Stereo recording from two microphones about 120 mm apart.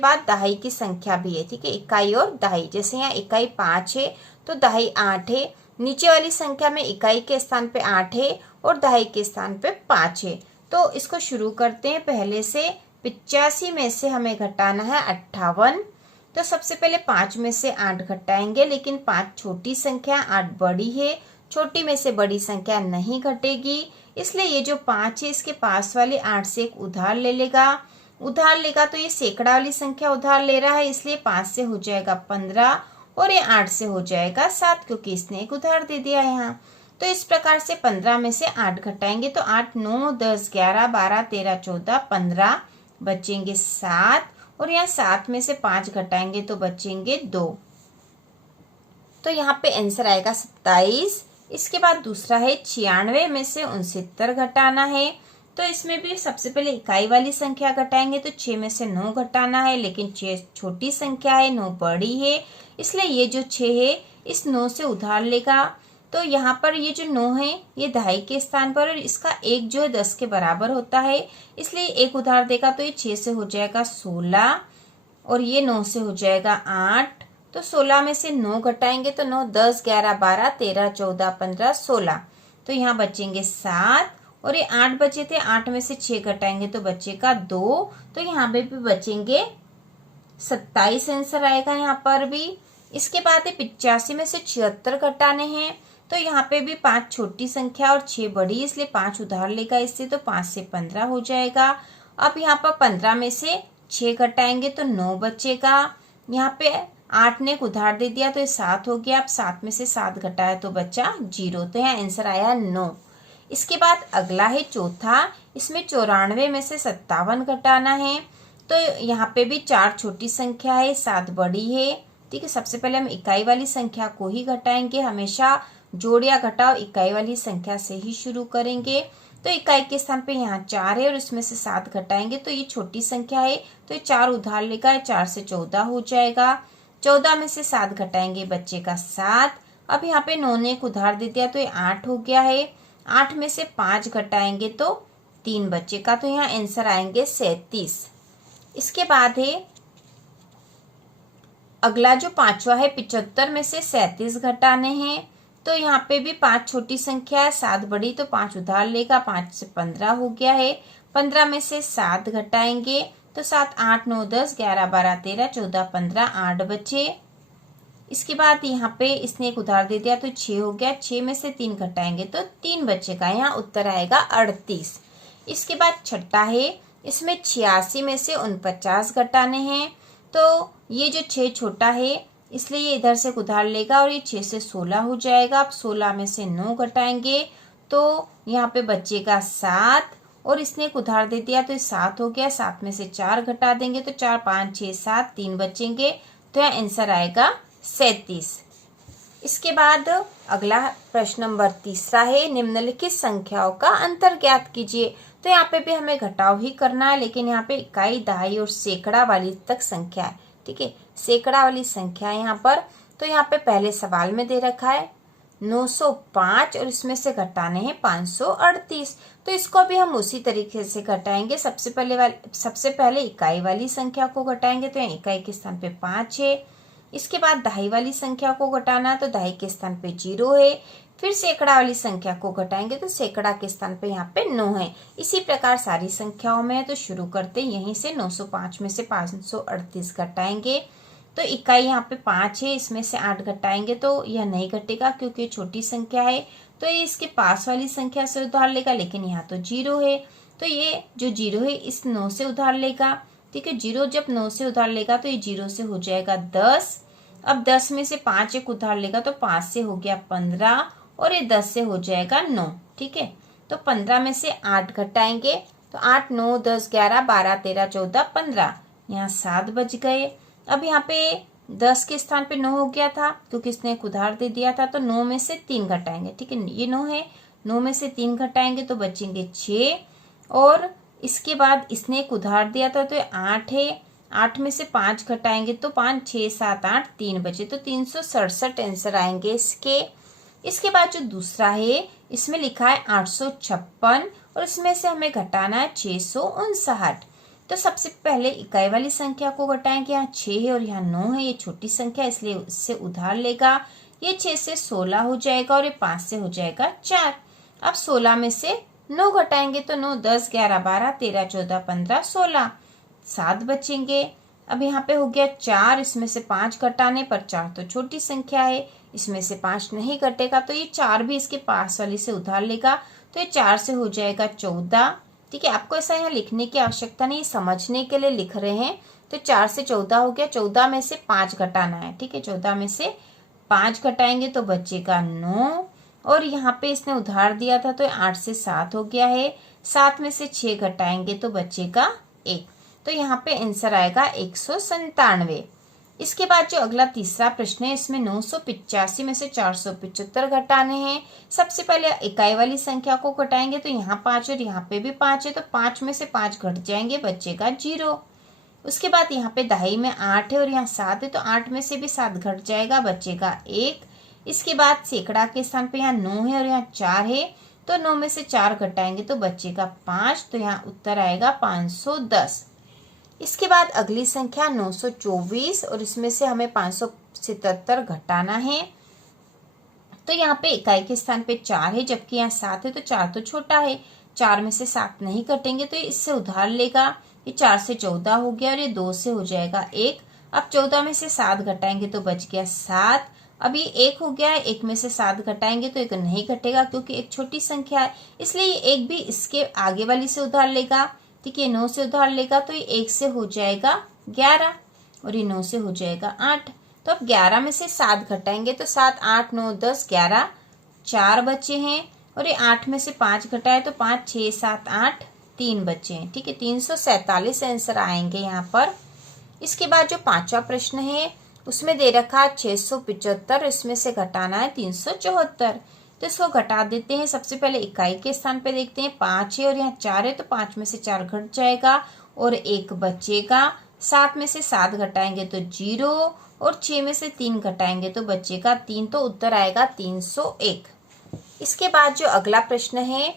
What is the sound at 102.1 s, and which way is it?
A woman's voice, 30° right (ahead or behind).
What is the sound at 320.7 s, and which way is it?
A woman's voice, 40° right (ahead or behind).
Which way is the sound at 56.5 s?
40° right (ahead or behind).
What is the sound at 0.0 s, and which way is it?
A woman's voice, 25° right (ahead or behind).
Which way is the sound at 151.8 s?
35° right (ahead or behind).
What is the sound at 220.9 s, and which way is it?
A woman's voice, 30° right (ahead or behind).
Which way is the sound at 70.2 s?
35° right (ahead or behind).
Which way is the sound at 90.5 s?
35° right (ahead or behind).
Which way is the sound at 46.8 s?
40° right (ahead or behind).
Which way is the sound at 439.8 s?
25° right (ahead or behind).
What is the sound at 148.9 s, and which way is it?
Speech, 30° right (ahead or behind).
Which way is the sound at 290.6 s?
40° right (ahead or behind).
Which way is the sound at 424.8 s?
40° right (ahead or behind).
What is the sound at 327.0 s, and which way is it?
A woman's voice, 35° right (ahead or behind).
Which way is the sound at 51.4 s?
35° right (ahead or behind).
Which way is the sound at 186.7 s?
40° right (ahead or behind).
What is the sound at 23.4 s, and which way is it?
Speech, 40° right (ahead or behind).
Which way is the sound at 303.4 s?
40° right (ahead or behind).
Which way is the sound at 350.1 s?
30° right (ahead or behind).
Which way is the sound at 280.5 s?
40° right (ahead or behind).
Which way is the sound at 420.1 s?
30° right (ahead or behind).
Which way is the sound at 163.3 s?
40° right (ahead or behind).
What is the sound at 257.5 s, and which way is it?
A woman's voice, 45° right (ahead or behind).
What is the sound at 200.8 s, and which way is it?
A woman's voice, 15° right (ahead or behind).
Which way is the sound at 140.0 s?
40° right (ahead or behind).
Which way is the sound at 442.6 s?
20° right (ahead or behind).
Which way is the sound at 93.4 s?
40° right (ahead or behind).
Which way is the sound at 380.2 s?
40° right (ahead or behind).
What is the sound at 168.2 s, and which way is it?
A woman's voice, 35° right (ahead or behind).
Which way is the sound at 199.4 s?
30° right (ahead or behind).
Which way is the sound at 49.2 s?
20° right (ahead or behind).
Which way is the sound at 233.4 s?
25° right (ahead or behind).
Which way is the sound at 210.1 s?
20° right (ahead or behind).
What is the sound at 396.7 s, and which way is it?
Speech, 35° right (ahead or behind).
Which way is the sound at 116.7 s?
35° right (ahead or behind).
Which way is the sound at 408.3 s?
25° right (ahead or behind).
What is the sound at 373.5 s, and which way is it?
A woman's voice, 25° right (ahead or behind).